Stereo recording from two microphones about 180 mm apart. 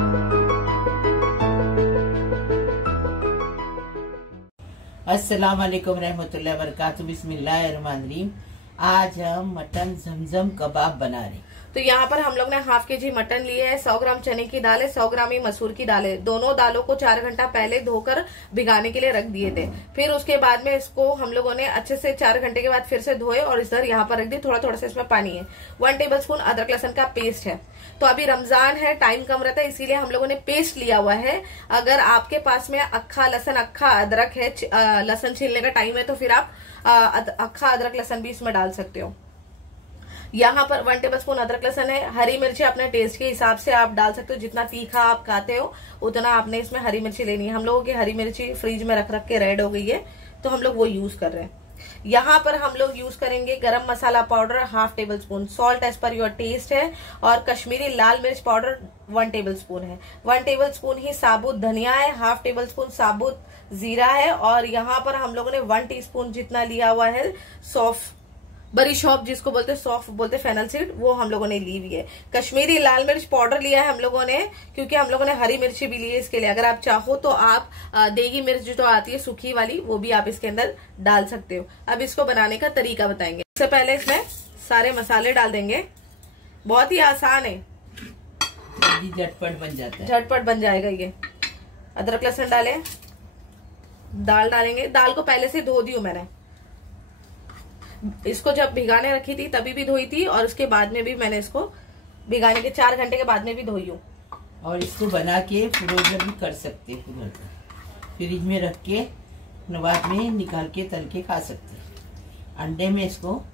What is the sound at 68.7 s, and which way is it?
A woman's voice, 50° left (ahead or behind).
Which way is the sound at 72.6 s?
50° left (ahead or behind).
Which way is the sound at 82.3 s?
50° left (ahead or behind).